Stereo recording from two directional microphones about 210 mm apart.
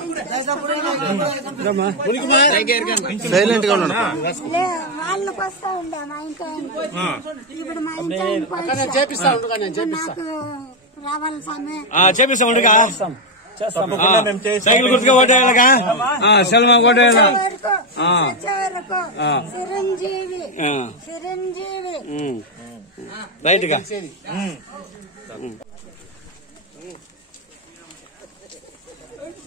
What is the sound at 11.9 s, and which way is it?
A man's voice, 35° left (ahead or behind).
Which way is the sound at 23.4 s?
35° left (ahead or behind).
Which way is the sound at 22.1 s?
35° left (ahead or behind).